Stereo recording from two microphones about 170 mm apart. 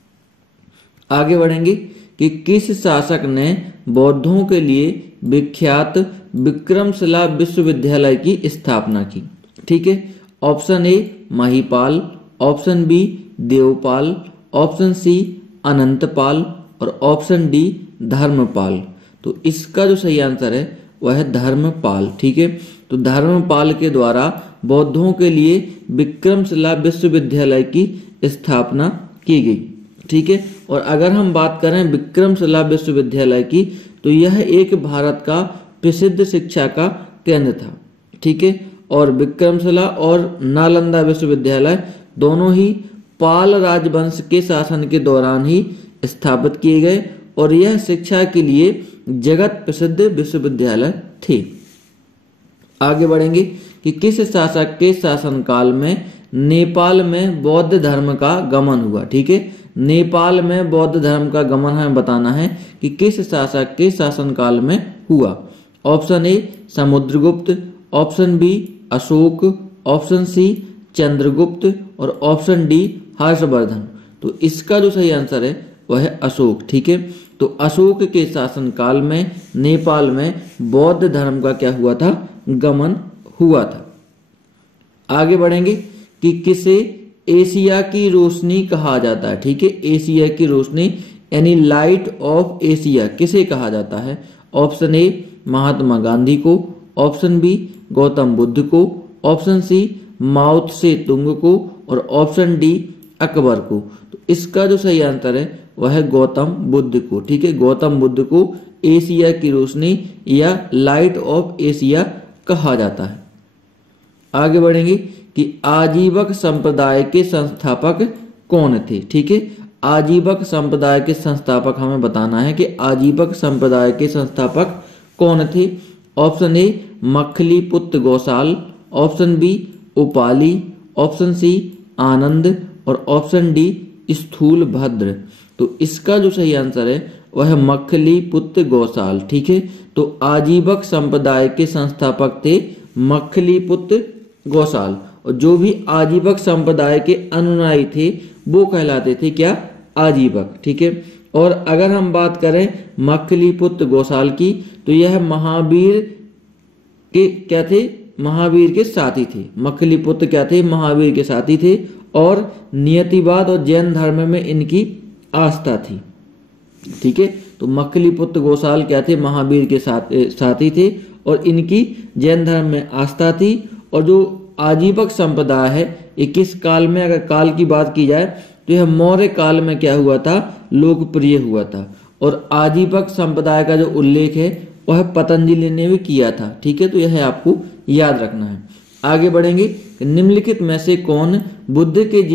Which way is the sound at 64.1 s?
30° left (ahead or behind).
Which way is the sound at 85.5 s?
30° left (ahead or behind).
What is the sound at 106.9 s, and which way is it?
A man's voice, 30° left (ahead or behind).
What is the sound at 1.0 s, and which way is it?
Speech, 30° left (ahead or behind).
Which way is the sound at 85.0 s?
30° left (ahead or behind).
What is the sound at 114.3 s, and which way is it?
A man's voice, 30° left (ahead or behind).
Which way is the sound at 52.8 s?
30° left (ahead or behind).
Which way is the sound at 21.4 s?
30° left (ahead or behind).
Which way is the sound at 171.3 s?
35° left (ahead or behind).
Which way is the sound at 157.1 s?
35° left (ahead or behind).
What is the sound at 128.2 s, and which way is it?
A man's voice, 30° left (ahead or behind).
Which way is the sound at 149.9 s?
35° left (ahead or behind).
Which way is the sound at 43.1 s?
30° left (ahead or behind).